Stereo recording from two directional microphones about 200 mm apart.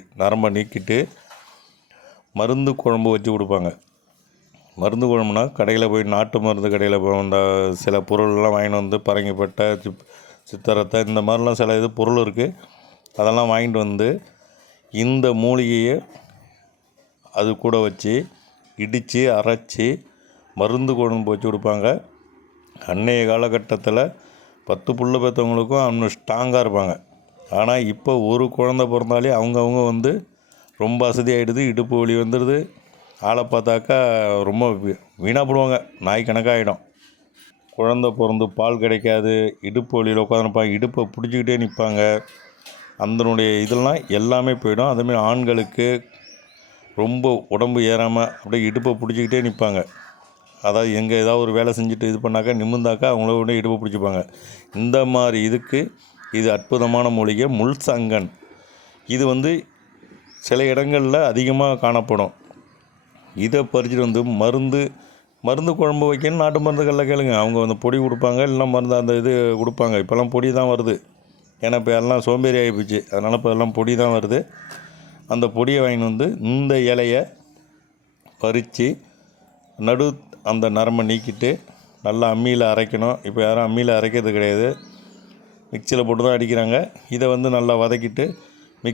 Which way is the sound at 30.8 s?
35° left (ahead or behind).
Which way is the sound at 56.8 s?
20° left (ahead or behind).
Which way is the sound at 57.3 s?
35° left (ahead or behind).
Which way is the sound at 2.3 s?
25° left (ahead or behind).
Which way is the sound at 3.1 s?
35° left (ahead or behind).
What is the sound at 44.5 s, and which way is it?
Speech, 30° left (ahead or behind).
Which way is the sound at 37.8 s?
35° left (ahead or behind).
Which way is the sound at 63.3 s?
35° left (ahead or behind).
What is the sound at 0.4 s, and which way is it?
Speech, 40° left (ahead or behind).